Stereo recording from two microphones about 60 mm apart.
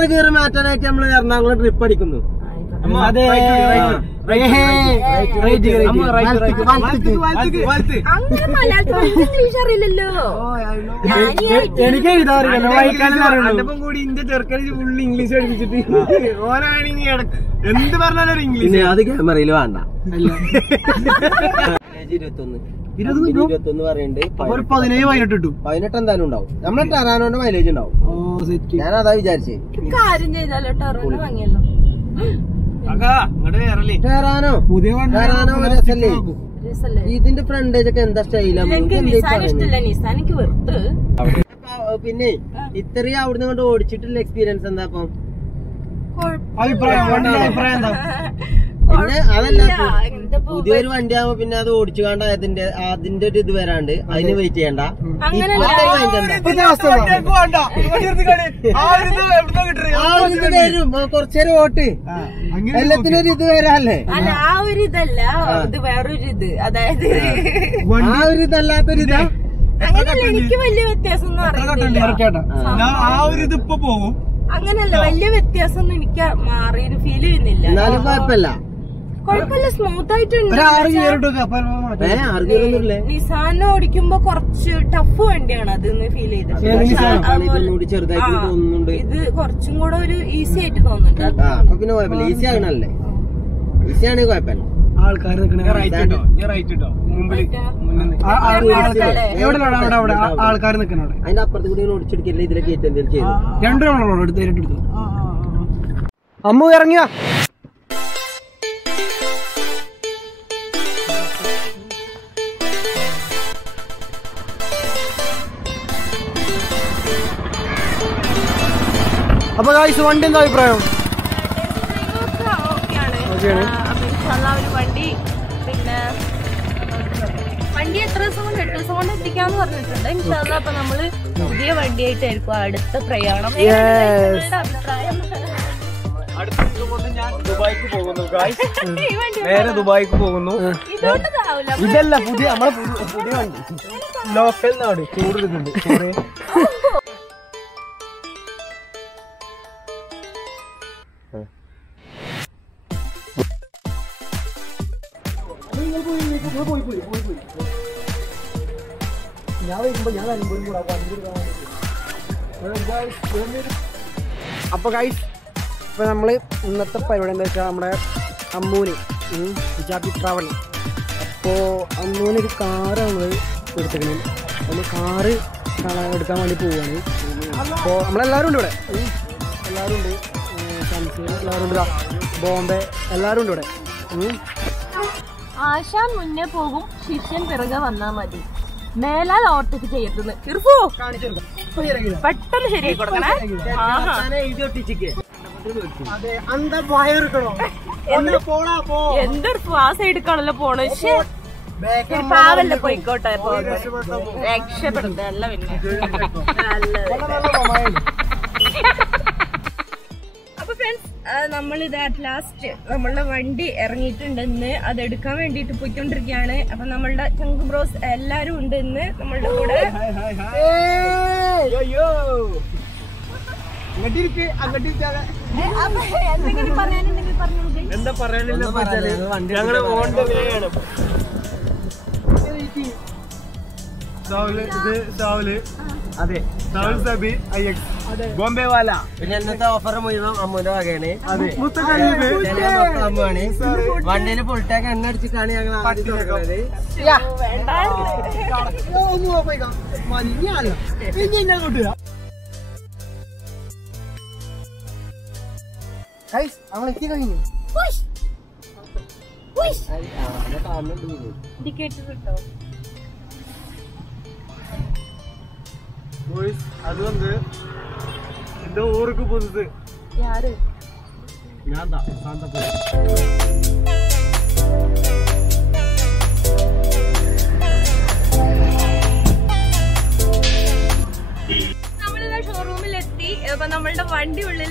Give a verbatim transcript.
Gear മാറ്റാനായിട്ട് നമ്മള് Ernakulam trip അടിക്കുന്നു. അതെ എനിക്ക് എഴുതാറില്ല. കൂടി ഇന്റെ ചെറുക്കന് ഫുള്ള് ഇംഗ്ലീഷ് പഠിപ്പിച്ചിട്ട് ഓനാണെങ്കിൽ എന്ത് പറഞ്ഞാലും ഒരു ഇംഗ്ലീഷ്. അത് ക്യാമറയില് വേണ്ട. ഇരുപത്തൊന്ന് ഇരുപത്തൊന്ന് പറയുന്നുണ്ട്. പതിനേഴ് പതിനെട്ട് ഇട്ടു. പതിനെട്ട് എന്തായാലും ഉണ്ടാവും. നമ്മളെ ടെറാനോന്റെ മൈലേജ് ഉണ്ടാവും. ഞാൻ അതാ വിചാരിച്ചേ. ടെറാനോ പുതിയ ടെറാനോ രസല്ലേ? ഇതിന്റെ ഫ്രണ്ടേജ് ഒക്കെ എന്താ സ്റ്റൈലാ. പിന്നെ ഇത്രയും അവിടുന്ന് കൊണ്ട് ഓടിച്ചിട്ടുള്ള എക്സ്പീരിയൻസ് എന്താ അപ്പം അഭിപ്രായം? പിന്നെ അതല്ല, പുതിയൊരു വണ്ടി ആവുമ്പോ പിന്നെ അത് ഓടിച്ചു കാണ്ട അതിന്റെ അതിന്റെ ഒരു ഇത് വരാണ്ട് അതിന് വെയിറ്റ് ചെയ്യണ്ട. വരും കൊറച്ചേരം ഓട്ട് എല്ലാത്തിനും ഒരു ഇത് വരാല്ലേ. ആ ഒരു ഇതല്ല, ഇത് വേറൊരു ഇത്. അതായത് ആ ഒരു ഇതല്ലാത്തൊരു ഇതാ. അങ്ങനല്ല, എനിക്ക് വലിയ വ്യത്യാസം ഒന്നും അറിയില്ല. ആ ഒരു ഇതിപ്പോ പോകും. അങ്ങനല്ല, വലിയ വ്യത്യാസം ഒന്നും എനിക്ക് മാറിയൊരു ഫീൽ ചെയ്യുന്നില്ല. എന്നാലും കുഴപ്പമില്ല, കുഴപ്പമില്ല, സ്മൂത്ത് ആയിട്ടുണ്ട്. നിസാൻ ഓടിക്കുമ്പോ കുറച്ച് ടഫ് വണ്ടിയാണ് അതെന്ന് ഫീൽ ചെയ്തത്. ഇത് കുറച്ചും കൂടെ ഒരു ഈസി ആയിട്ട് തോന്നുന്നുണ്ട്. അപ്പൊ പിന്നെ കുഴപ്പമില്ല, ഈസി ആകണല്ലേ. ഈസി ആണെങ്കിൽ കുഴപ്പമില്ല. ആൾക്കാർ ആൾക്കാർ നിൽക്കണ അതിന്റെ അപ്പുറത്ത് കൂടി ഓടിച്ചെടുക്കില്ല. ഇതിലെ കയറ്റി എന്തെങ്കിലും ചെയ്തു. രണ്ടു എടുത്തു അമ്മു ഇറങ്ങിയ അപ്പൊ ഗായ്സ് വണ്ടി എന്താ അഭിപ്രായം? വണ്ടി പിന്നെ വണ്ടി എത്ര ദിവസം കൊണ്ട് എട്ട് ദിവസം കൊണ്ട് എത്തിക്കാന്ന് പറഞ്ഞിട്ടുണ്ട്. ഇൻഷാല്ലാ അപ്പൊ നമ്മള് പുതിയ വണ്ടിയായിട്ടായിരിക്കും അടുത്ത പ്രയാണം. അഭിപ്രായം ദുബായിക്ക് പോകുന്നു, നേരെ ദുബായിക്ക് പോകുന്നു. ഇതല്ല പുതിയ നമ്മളെ പുതിയ വണ്ടി ലോക്കൽ നാട് ചൂടെടുക്കുന്നുണ്ട്. ചോറ് അപ്പൊ ഗൈസ് ഇപ്പൊ നമ്മള് ഇന്നത്തെ പരിപാടി എന്താ വെച്ചാൽ നമ്മുടെ അമ്മൂന് ഹിജാബി ട്രാവൽ. അപ്പോ അമ്മൂനൊരു കാറാണ് എടുത്തേക്കണേ. നമ്മൾ കാറ് എടുക്കാൻ വേണ്ടി പോവാണ്. അപ്പോൾ നമ്മളെല്ലാവരും ഉണ്ട് ഇവിടെ, എല്ലാവരും ഉണ്ട്. ഷംസീർ എല്ലാവരും ഉണ്ട്, ബോംബെ എല്ലാവരും ഉണ്ട് ഇവിടെ. ആശാൻ മുന്നേ പോകും, ശിഷ്യൻ പിറകെ വന്നാ മതി. മേലാൽ ഓവർടേക്ക് ചെയ്യരുത്. പെട്ടെന്ന് ശരിയായി കൊടുക്കണേ. എന്തെടുത്തു ആ സൈഡിക്കാണല്ലോ പോണേ. പാവല്ലേ പോയിക്കോട്ടെ, രക്ഷപ്പെടുന്നത് അല്ല. പിന്നെ അപ്പൊ ഫ്രണ്ട്സ് നമ്മളിത് അറ്റ് ലാസ്റ്റ് നമ്മളുടെ വണ്ടി ഇറങ്ങിയിട്ടുണ്ട്. ഇന്ന് അതെടുക്കാൻ വേണ്ടിട്ട് പോയിക്കൊണ്ടിരിക്കുകയാണ്. അപ്പൊ നമ്മളുടെ ചങ്ക് ബ്രോസ് എല്ലാരും ഉണ്ട് ഇന്ന് നമ്മളുടെ കൂടെ. എന്തെങ്കിലും പറയാനുണ്ടെങ്കിൽ പറഞ്ഞു. എന്താ പറയാനില്ല, ഞങ്ങള് ഓൺ ദ വേ ആണ്. അതെ, ബോംബെ വാല. പിന്നെ ഇന്നത്തെ ഓഫർ മുഴുവൻ അമ്മൂന്റെ വകയാണ്. അമ്മാണ് വണ്ടിയില് ഫുൾ ടാങ്ക് എണ്ണ അടിച്ചിട്ടാണ് ഞങ്ങൾ നമ്മളെത്തി കഴിഞ്ഞു. அது வந்து இந்த ஊருக்கு புதுசு. யாரு? நான் தான் சாந்தபுரம். നമ്മളിതാ ഷോറൂമിൽ എത്തി. അപ്പൊ നമ്മളുടെ വണ്ടി ഉള്ളിൽ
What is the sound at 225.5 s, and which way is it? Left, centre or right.
Speech, right.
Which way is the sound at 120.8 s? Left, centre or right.
Left.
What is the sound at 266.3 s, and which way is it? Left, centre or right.
Speech, right.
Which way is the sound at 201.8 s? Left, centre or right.
Right.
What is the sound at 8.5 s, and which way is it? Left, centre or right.
A woman's voice, left.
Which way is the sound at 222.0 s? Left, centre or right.
Centre.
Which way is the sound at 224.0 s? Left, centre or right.
Left.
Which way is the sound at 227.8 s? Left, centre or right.
Centre.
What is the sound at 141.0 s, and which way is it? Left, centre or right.
Speech, right.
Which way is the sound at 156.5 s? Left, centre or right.
Left.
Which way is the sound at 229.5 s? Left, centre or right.
Centre.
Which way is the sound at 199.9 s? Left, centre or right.
Centre.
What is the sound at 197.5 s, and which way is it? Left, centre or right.
Speech, right.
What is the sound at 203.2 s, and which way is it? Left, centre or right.
Speech, right.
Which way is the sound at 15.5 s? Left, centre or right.
Right.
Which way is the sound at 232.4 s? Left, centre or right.
Right.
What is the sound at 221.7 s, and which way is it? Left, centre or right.
Speech, centre.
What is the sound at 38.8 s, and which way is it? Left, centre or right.
Speech, right.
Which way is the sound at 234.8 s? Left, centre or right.
Right.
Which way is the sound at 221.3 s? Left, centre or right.
Left.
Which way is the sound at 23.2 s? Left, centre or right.
Right.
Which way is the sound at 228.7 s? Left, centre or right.
Right.